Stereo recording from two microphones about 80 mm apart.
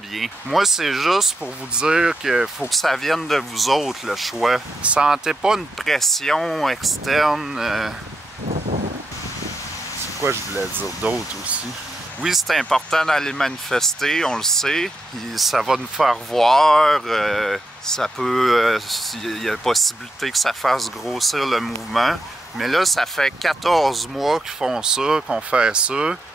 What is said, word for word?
bien. Moi, c'est juste pour vous dire qu'il faut que ça vienne de vous autres, le choix. Sentez pas une pression externe. Euh... C'est quoi je voulais dire d'autre aussi? Oui, c'est important d'aller manifester, on le sait. Ça va nous faire voir. Euh, ça peut... Il euh, y a la possibilité que ça fasse grossir le mouvement. Mais là, ça fait quatorze mois qu'ils font ça, qu'on fait ça.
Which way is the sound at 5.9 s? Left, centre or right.
Centre.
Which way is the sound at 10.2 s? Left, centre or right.
Right.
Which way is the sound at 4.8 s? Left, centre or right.
Centre.